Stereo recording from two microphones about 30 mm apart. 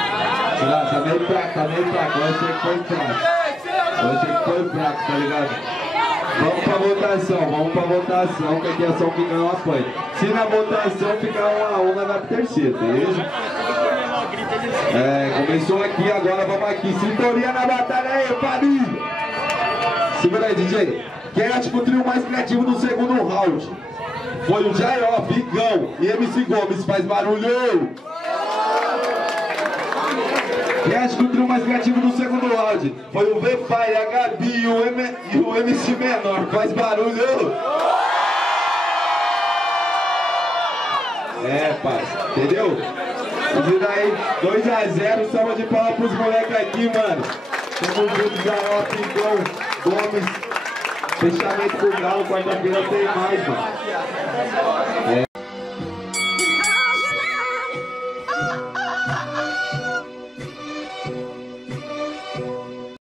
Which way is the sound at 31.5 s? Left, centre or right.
Centre.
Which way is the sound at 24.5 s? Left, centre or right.
Centre.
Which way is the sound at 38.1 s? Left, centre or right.
Centre.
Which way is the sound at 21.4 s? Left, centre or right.
Centre.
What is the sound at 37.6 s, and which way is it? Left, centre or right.
Crowd, centre.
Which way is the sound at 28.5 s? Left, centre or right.
Centre.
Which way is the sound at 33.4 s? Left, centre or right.
Centre.